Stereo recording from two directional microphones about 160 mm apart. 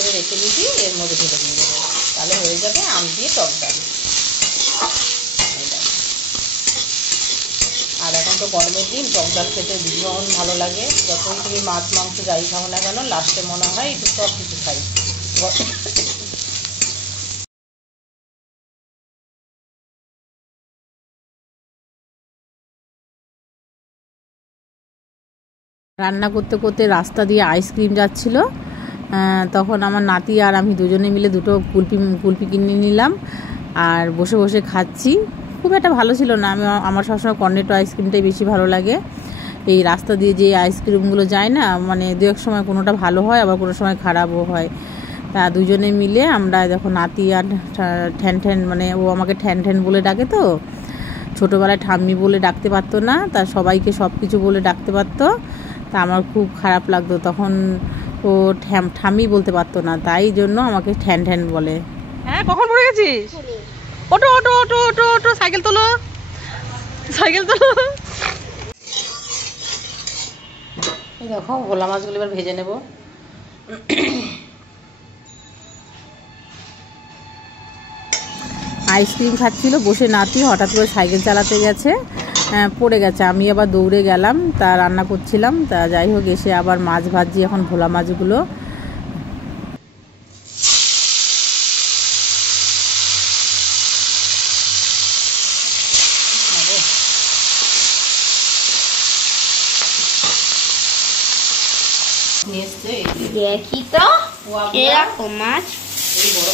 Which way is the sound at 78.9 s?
15° left (ahead or behind).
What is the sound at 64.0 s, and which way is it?
A man's voice, centre (ahead or behind).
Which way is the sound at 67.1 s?
5° left (ahead or behind).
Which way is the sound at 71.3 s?
Centre (ahead or behind).